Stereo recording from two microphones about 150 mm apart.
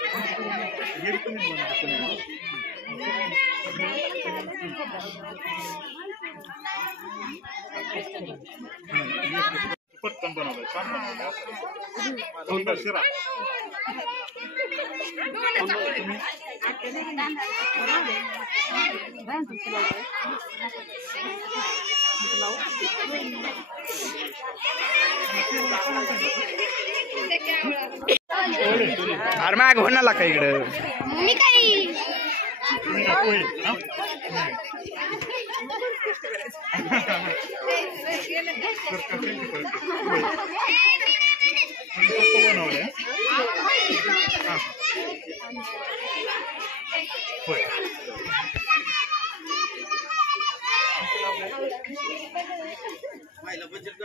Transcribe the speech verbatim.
पटकन बनवलं छान बनवलं सुंदर शिरा अरे माग होणार का इकडे मी काही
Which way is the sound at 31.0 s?
30° right (ahead or behind).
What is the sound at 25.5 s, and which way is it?
Music, 45° right (ahead or behind).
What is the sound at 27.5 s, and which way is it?
Speech, 65° right (ahead or behind).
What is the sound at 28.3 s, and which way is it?
Speech, 25° right (ahead or behind).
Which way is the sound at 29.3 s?
5° right (ahead or behind).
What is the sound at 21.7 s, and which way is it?
Speech, 45° right (ahead or behind).